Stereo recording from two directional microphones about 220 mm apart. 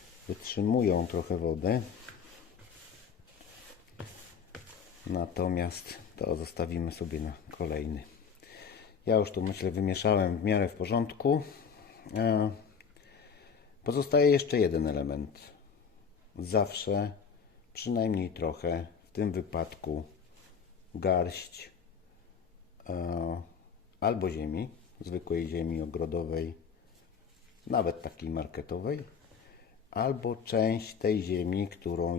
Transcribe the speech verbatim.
wytrzymują trochę wodę. Natomiast to zostawimy sobie na kolejny. Ja już to myślę wymieszałem w miarę w porządku. Pozostaje jeszcze jeden element. Zawsze przynajmniej trochę, w tym wypadku garść albo ziemi, zwykłej ziemi ogrodowej, nawet takiej marketowej, albo część tej ziemi, którą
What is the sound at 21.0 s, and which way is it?
A man's voice, 45° left (ahead or behind).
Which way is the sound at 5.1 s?
45° left (ahead or behind).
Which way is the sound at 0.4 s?
45° left (ahead or behind).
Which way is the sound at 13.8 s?
45° left (ahead or behind).